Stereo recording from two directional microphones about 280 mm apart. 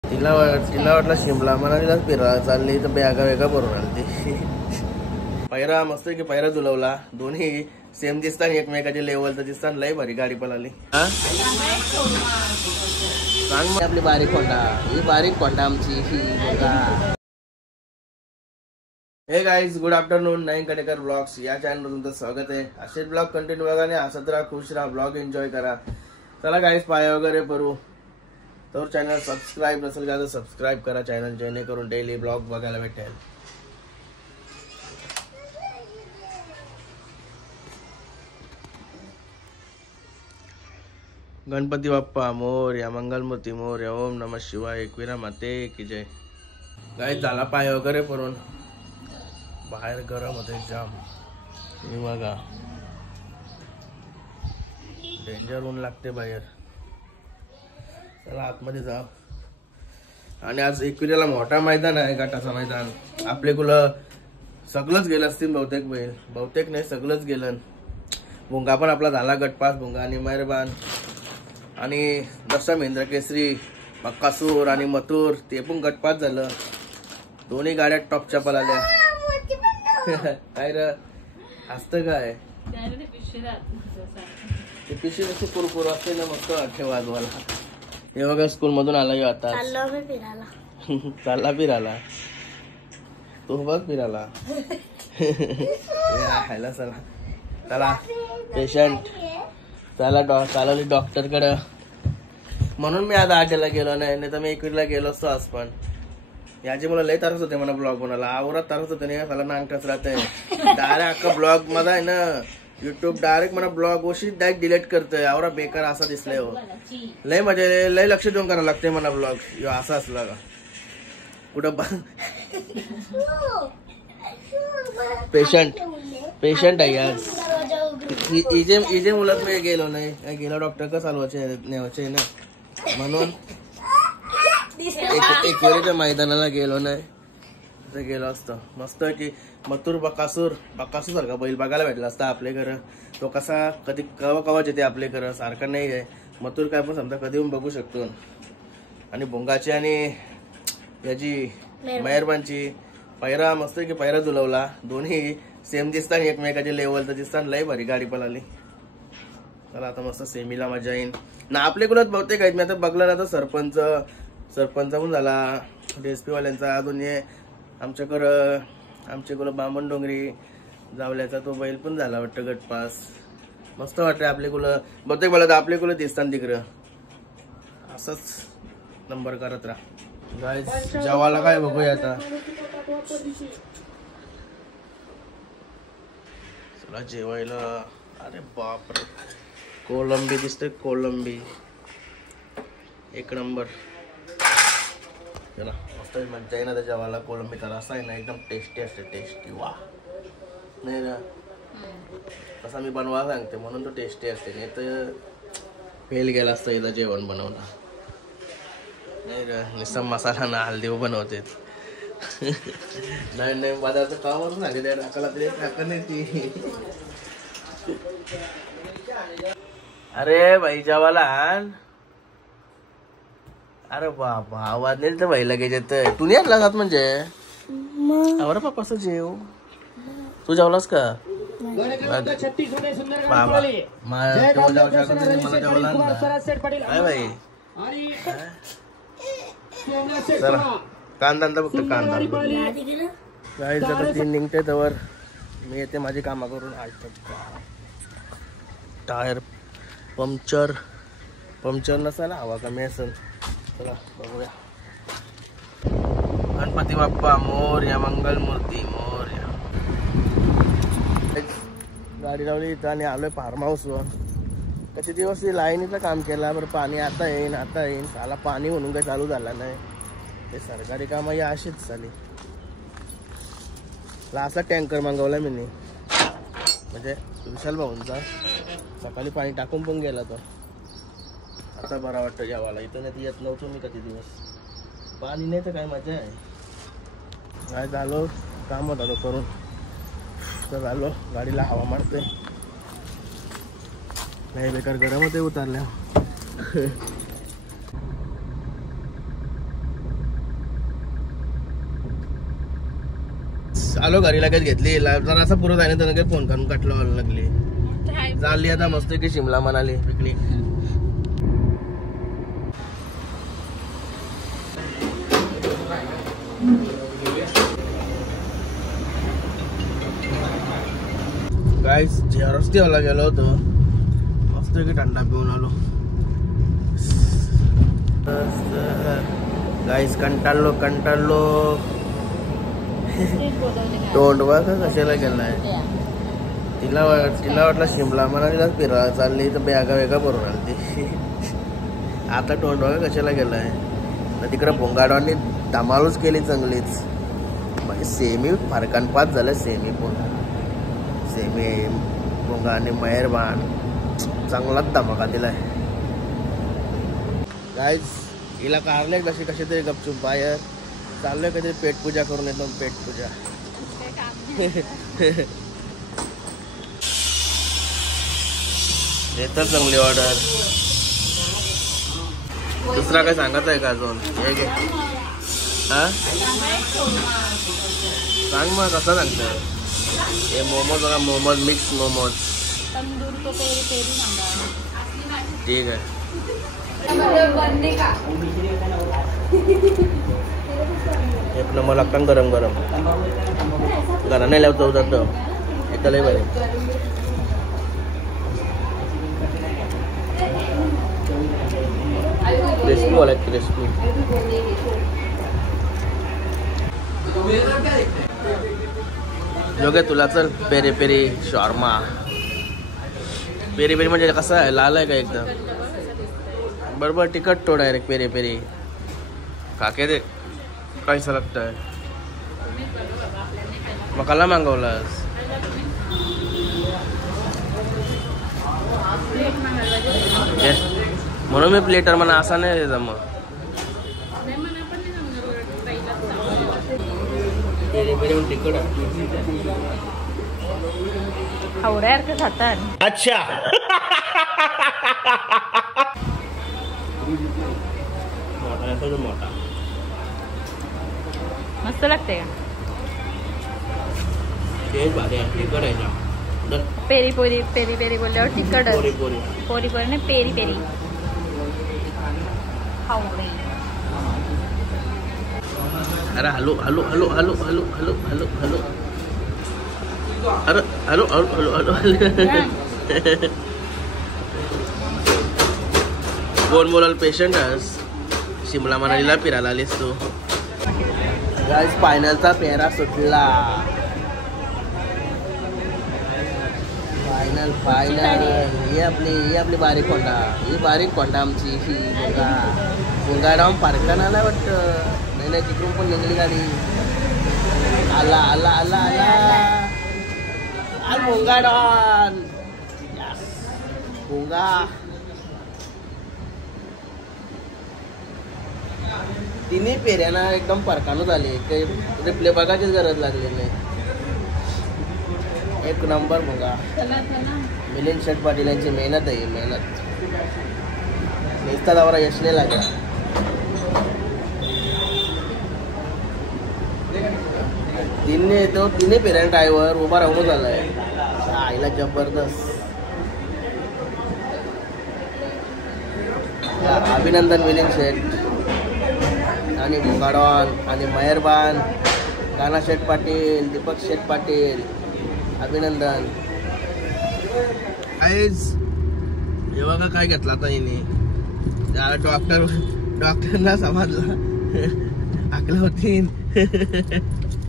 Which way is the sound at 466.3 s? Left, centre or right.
Centre.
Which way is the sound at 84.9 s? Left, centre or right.
Centre.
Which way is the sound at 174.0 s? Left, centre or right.
Centre.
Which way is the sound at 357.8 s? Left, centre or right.
Centre.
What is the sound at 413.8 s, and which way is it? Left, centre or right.
A man's voice, centre.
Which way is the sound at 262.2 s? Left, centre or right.
Centre.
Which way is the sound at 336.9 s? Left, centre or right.
Centre.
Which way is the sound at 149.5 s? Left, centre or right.
Centre.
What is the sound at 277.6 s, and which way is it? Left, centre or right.
Speech, centre.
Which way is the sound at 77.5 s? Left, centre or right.
Centre.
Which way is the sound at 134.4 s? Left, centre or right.
Centre.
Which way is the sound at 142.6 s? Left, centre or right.
Centre.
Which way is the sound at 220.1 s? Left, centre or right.
Centre.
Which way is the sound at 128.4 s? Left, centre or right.
Centre.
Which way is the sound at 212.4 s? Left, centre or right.
Centre.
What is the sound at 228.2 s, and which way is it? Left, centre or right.
A man's voice, centre.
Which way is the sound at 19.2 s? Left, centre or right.
Centre.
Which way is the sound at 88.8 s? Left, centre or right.
Centre.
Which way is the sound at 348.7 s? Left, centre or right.
Centre.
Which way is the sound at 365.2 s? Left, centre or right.
Right.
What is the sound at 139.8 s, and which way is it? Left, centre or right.
Speech, centre.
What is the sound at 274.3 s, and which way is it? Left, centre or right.
Speech, centre.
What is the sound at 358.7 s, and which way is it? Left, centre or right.
Speech, right.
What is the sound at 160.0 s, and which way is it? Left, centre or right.
Speech, centre.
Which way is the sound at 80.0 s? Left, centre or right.
Centre.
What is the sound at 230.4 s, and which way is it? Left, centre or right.
Speech, centre.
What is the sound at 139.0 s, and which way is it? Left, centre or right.
A man's voice, centre.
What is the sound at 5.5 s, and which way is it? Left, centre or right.
A man's voice, centre.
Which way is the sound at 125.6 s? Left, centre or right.
Centre.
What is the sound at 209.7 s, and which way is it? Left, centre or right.
A man's voice, centre.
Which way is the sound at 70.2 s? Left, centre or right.
Centre.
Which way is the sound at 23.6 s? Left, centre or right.
Centre.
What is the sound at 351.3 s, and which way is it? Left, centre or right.
Speech, centre.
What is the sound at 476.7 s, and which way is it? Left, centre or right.
Speech, centre.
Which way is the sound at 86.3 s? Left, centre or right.
Centre.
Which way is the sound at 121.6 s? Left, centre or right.
Centre.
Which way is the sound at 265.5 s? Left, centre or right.
Centre.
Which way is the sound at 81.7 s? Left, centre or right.
Centre.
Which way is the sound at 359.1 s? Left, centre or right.
Centre.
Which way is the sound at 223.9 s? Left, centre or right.
Centre.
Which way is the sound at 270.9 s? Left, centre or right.
Centre.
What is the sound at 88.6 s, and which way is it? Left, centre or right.
Speech, centre.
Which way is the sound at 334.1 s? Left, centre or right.
Centre.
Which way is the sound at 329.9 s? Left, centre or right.
Centre.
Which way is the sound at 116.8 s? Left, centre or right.
Centre.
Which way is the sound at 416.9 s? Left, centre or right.
Centre.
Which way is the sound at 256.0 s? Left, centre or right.
Centre.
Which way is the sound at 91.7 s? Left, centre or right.
Centre.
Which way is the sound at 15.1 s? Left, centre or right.
Centre.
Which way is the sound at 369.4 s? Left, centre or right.
Centre.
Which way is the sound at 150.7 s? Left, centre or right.
Centre.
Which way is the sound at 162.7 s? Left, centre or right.
Centre.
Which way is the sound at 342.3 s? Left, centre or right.
Centre.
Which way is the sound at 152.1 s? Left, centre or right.
Centre.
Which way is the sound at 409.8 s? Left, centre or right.
Centre.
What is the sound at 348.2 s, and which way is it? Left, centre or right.
Speech, centre.